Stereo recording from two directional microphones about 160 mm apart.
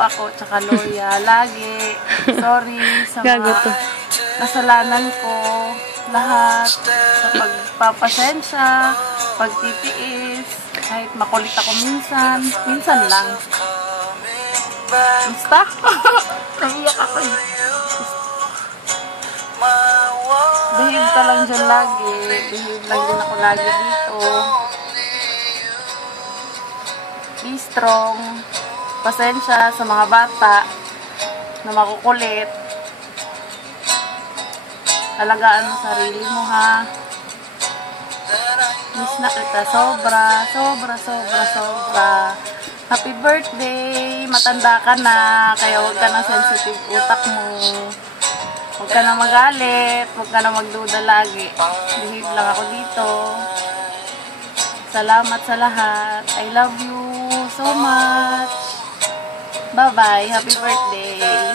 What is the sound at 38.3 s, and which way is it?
Music, 30° right (ahead or behind).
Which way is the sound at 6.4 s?
40° right (ahead or behind).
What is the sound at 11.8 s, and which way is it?
Speech, 40° right (ahead or behind).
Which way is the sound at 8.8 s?
35° right (ahead or behind).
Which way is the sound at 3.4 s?
35° right (ahead or behind).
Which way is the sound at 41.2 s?
30° right (ahead or behind).